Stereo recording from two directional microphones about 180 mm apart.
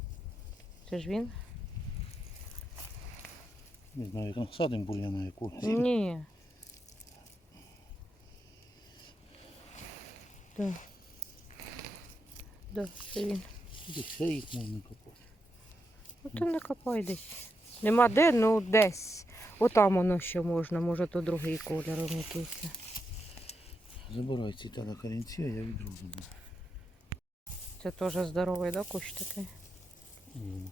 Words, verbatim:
Це ж він? Не знаю, як насадимо бур'яна яку. Ні. Так. Да, це він. Десь ще їх можна копати. Ну то не копай десь. Нема де, ну десь. Отам воно ще можна, може то другий кольором якийсь. Забирай ці тоді корінці, а я відро заберу. Це теж здоровий, да, кущ такий? Mm.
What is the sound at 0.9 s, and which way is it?
Speech, centre (ahead or behind).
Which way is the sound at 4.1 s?
20° left (ahead or behind).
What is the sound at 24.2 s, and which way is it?
Speech, 25° left (ahead or behind).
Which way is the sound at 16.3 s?
10° left (ahead or behind).